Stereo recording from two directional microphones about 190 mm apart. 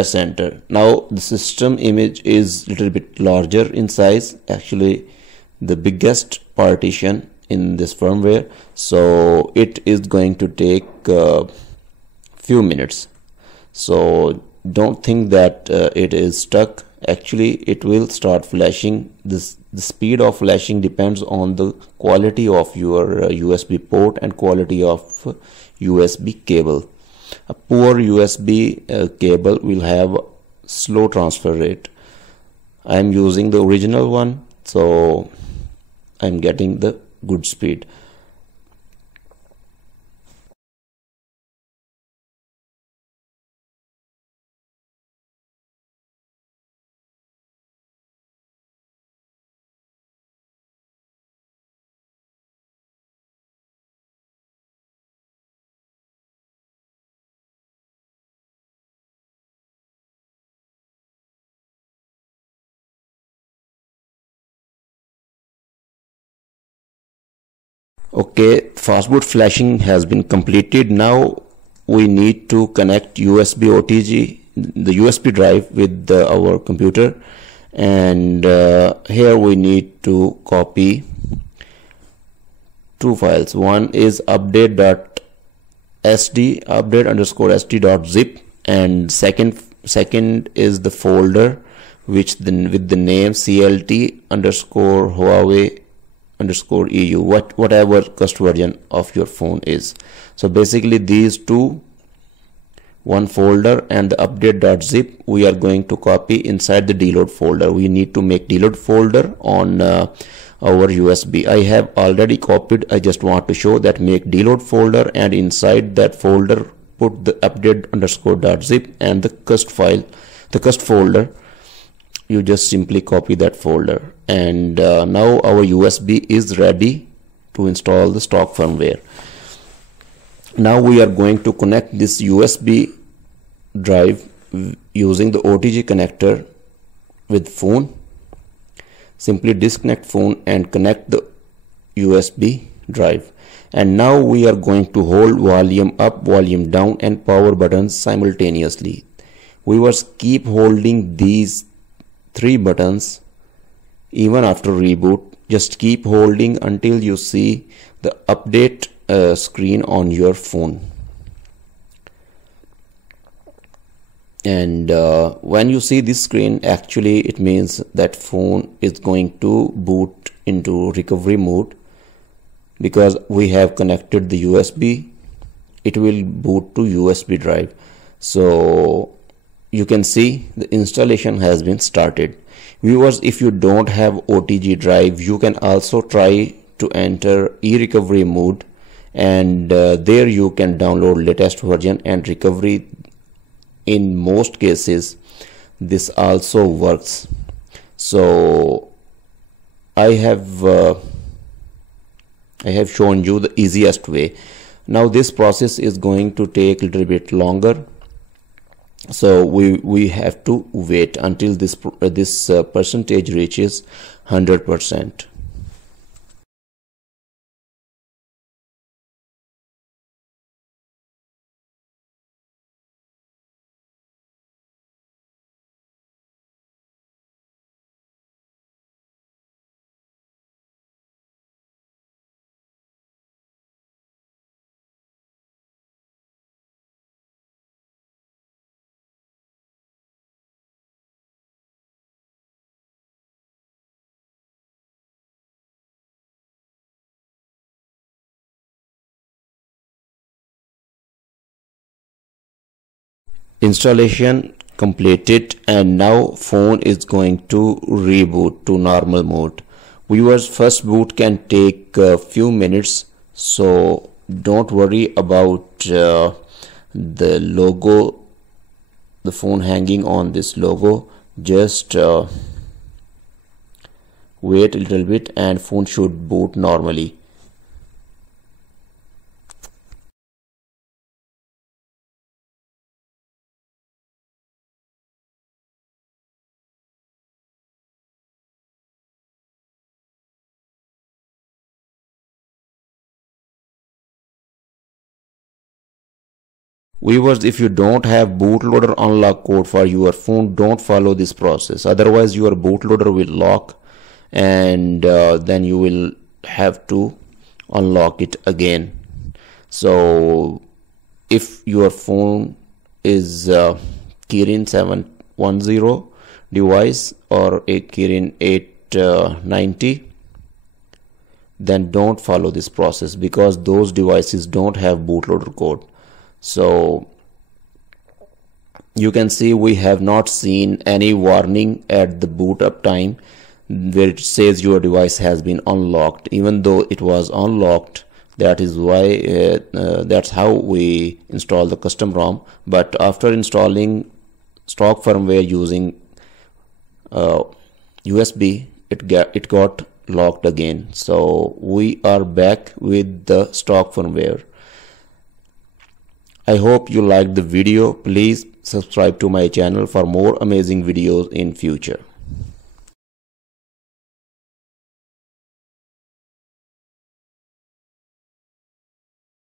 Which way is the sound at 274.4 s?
30° right (ahead or behind).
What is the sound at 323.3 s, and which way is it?
Speech, 35° right (ahead or behind).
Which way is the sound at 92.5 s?
40° right (ahead or behind).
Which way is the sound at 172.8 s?
35° right (ahead or behind).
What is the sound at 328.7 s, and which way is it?
Speech, 35° right (ahead or behind).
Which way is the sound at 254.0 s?
45° right (ahead or behind).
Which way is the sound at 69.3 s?
45° right (ahead or behind).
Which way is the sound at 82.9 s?
40° right (ahead or behind).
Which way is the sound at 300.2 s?
35° right (ahead or behind).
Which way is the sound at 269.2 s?
30° right (ahead or behind).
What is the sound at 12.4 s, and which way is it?
Speech, 30° right (ahead or behind).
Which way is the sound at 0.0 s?
30° right (ahead or behind).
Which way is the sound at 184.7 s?
35° right (ahead or behind).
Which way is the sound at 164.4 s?
40° right (ahead or behind).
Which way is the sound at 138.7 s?
35° right (ahead or behind).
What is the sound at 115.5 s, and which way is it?
Speech, 40° right (ahead or behind).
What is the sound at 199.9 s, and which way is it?
Speech, 35° right (ahead or behind).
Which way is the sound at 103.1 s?
40° right (ahead or behind).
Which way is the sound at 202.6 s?
35° right (ahead or behind).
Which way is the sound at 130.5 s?
40° right (ahead or behind).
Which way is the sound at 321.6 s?
40° right (ahead or behind).